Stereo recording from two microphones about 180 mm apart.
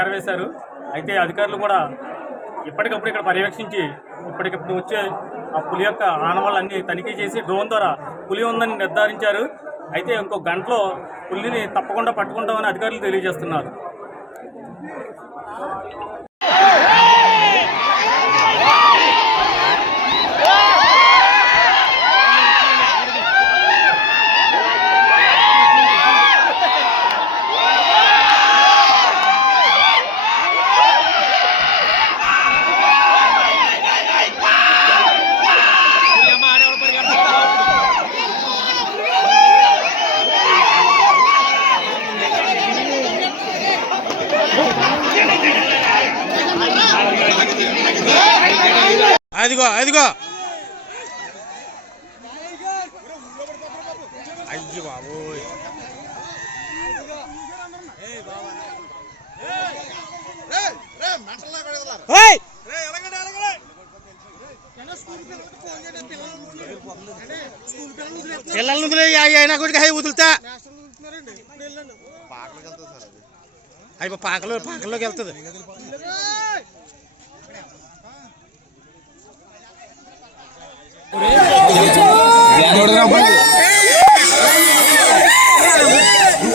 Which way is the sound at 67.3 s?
50° right (ahead or behind).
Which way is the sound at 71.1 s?
45° right (ahead or behind).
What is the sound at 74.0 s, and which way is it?
A man's voice, 5° left (ahead or behind).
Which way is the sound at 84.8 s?
65° left (ahead or behind).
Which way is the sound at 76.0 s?
55° right (ahead or behind).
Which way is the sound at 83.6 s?
65° left (ahead or behind).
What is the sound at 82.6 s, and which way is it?
A man's voice, 35° right (ahead or behind).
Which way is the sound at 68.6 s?
10° right (ahead or behind).